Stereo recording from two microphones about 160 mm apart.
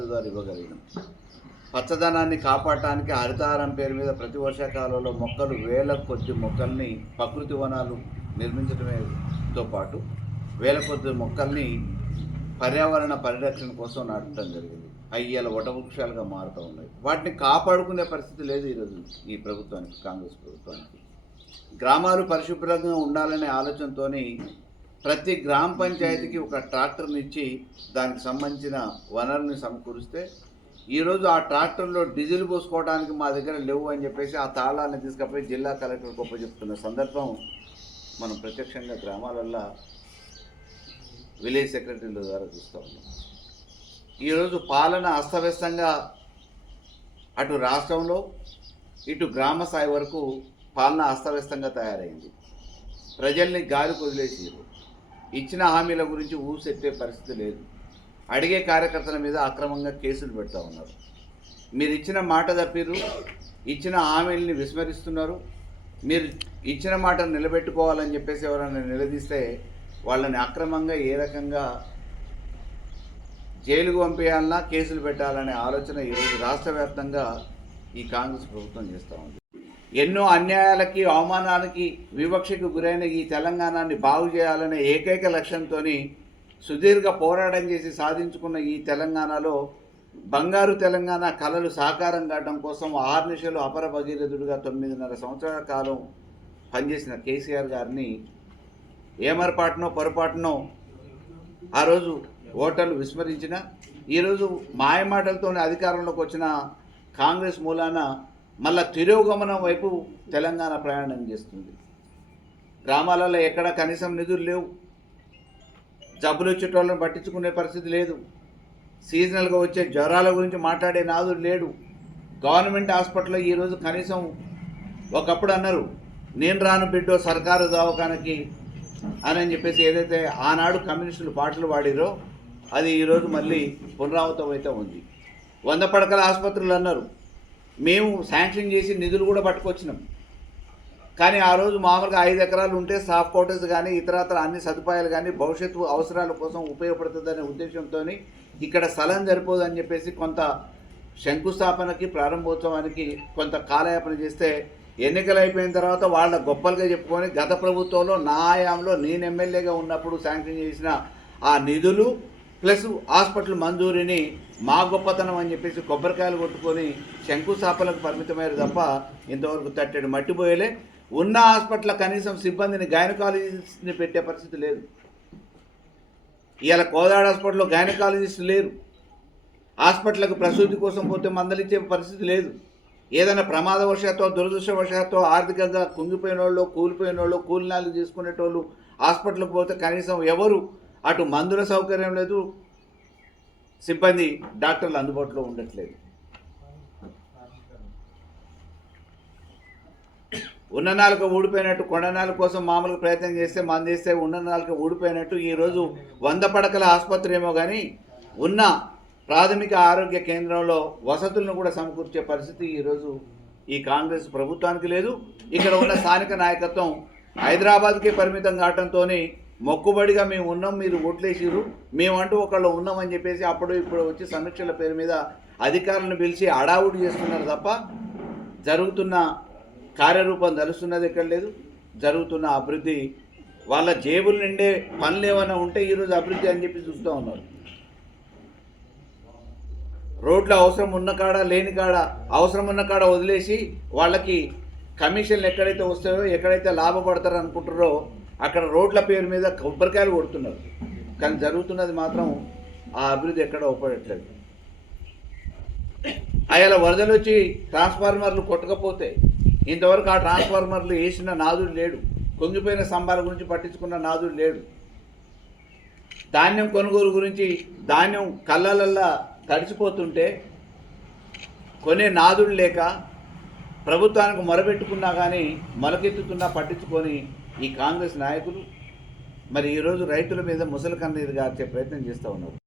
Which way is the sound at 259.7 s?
5° right (ahead or behind).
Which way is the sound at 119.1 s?
Centre (ahead or behind).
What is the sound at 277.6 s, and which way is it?
A man's voice, centre (ahead or behind).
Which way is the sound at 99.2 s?
Centre (ahead or behind).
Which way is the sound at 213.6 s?
Centre (ahead or behind).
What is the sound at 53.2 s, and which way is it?
A man's voice, 5° right (ahead or behind).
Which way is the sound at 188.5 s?
5° right (ahead or behind).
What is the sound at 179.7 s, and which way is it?
A man's voice, centre (ahead or behind).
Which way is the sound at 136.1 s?
Centre (ahead or behind).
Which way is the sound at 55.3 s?
5° right (ahead or behind).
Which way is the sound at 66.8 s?
5° right (ahead or behind).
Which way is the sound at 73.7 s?
5° right (ahead or behind).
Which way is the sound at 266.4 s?
5° right (ahead or behind).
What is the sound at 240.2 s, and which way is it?
A man's voice, 5° right (ahead or behind).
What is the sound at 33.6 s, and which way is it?
A man's voice, 5° right (ahead or behind).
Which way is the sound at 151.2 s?
5° right (ahead or behind).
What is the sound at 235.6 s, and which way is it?
A man's voice, 10° right (ahead or behind).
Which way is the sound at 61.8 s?
5° right (ahead or behind).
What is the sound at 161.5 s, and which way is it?
A man's voice, 5° right (ahead or behind).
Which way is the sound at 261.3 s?
Centre (ahead or behind).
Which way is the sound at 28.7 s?
Centre (ahead or behind).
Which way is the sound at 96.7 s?
Centre (ahead or behind).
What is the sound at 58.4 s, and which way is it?
A man's voice, 5° right (ahead or behind).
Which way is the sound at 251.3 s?
5° right (ahead or behind).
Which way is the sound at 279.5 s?
5° right (ahead or behind).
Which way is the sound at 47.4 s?
5° right (ahead or behind).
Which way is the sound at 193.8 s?
Centre (ahead or behind).